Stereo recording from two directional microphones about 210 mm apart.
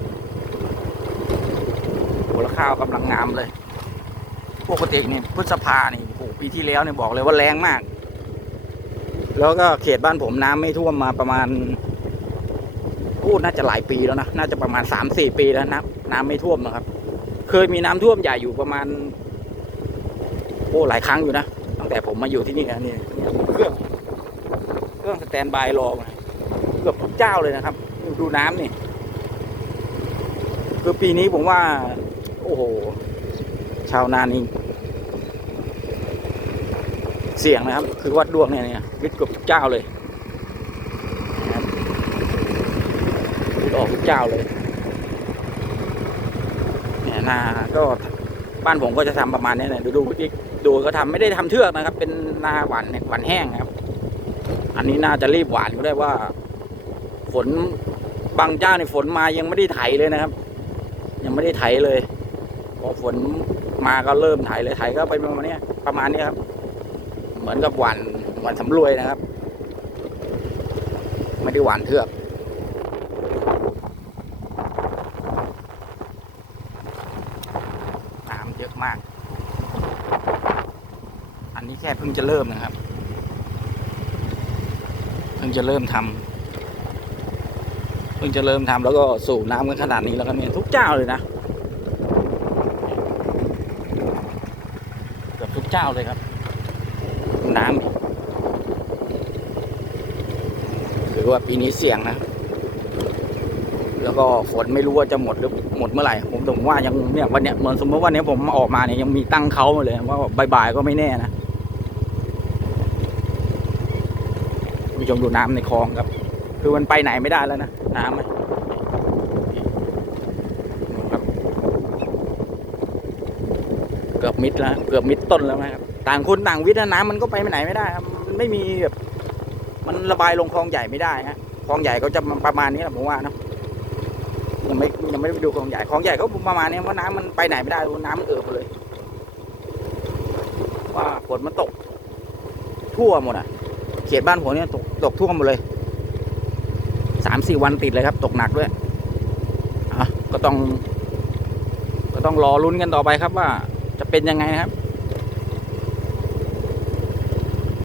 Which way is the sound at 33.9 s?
15° left (ahead or behind).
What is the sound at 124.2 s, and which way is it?
Speech, 5° left (ahead or behind).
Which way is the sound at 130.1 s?
10° left (ahead or behind).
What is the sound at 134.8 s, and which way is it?
Speech, 15° left (ahead or behind).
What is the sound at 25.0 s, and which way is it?
Speech, 5° left (ahead or behind).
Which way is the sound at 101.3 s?
20° left (ahead or behind).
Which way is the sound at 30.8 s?
15° left (ahead or behind).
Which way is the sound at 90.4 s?
10° left (ahead or behind).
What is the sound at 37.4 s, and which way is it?
Speech, 15° left (ahead or behind).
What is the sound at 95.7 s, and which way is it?
Speech, 20° left (ahead or behind).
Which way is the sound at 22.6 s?
10° left (ahead or behind).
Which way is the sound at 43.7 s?
5° left (ahead or behind).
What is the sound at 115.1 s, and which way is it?
Speech, 10° left (ahead or behind).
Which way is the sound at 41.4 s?
15° left (ahead or behind).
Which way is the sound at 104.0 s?
20° left (ahead or behind).